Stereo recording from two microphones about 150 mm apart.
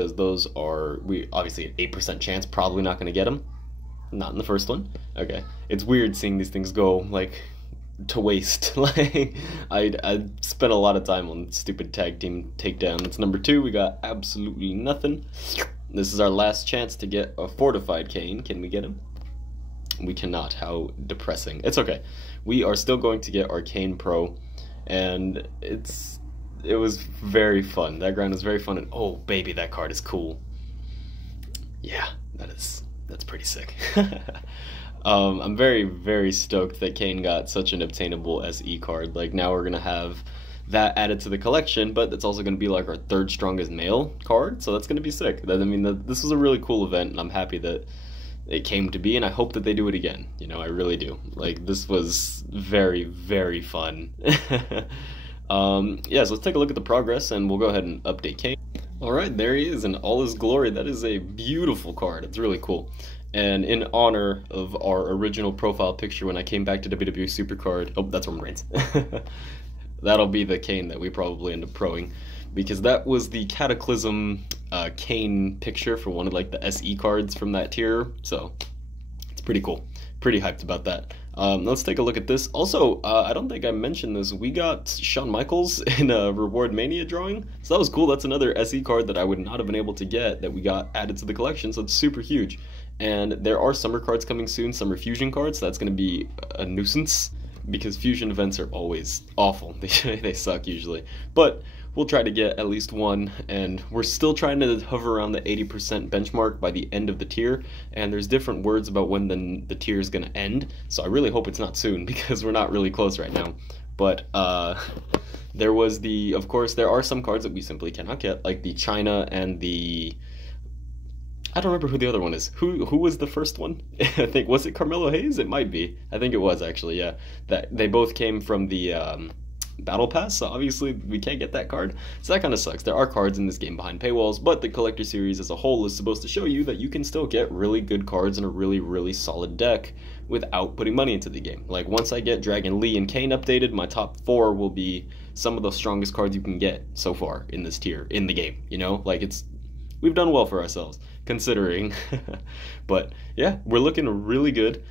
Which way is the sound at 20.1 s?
20° right (ahead or behind).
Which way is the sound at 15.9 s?
20° right (ahead or behind).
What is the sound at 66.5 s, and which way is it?
Speech, 15° right (ahead or behind).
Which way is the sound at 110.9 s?
20° right (ahead or behind).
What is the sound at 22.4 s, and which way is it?
Speech, 20° right (ahead or behind).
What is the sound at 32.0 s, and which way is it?
Whispering, 20° right (ahead or behind).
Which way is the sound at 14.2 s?
60° right (ahead or behind).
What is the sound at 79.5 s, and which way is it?
Speech, 15° right (ahead or behind).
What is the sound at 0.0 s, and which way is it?
Speech, 25° right (ahead or behind).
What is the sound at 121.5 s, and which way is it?
Speech, 20° right (ahead or behind).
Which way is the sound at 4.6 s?
20° right (ahead or behind).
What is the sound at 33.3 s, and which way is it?
Speech, 15° right (ahead or behind).